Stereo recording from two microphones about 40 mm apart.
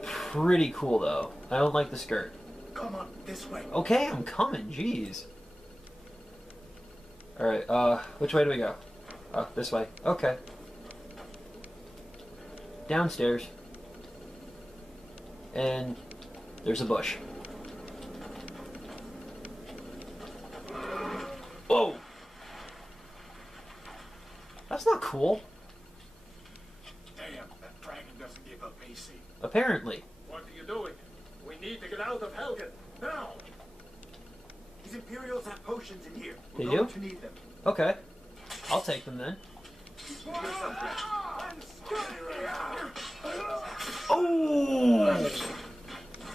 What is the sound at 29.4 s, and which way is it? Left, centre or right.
Speech, centre.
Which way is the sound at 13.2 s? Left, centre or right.
Centre.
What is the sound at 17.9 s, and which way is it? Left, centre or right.
Tick-tock, centre.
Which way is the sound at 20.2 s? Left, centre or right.
Centre.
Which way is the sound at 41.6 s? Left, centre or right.
Centre.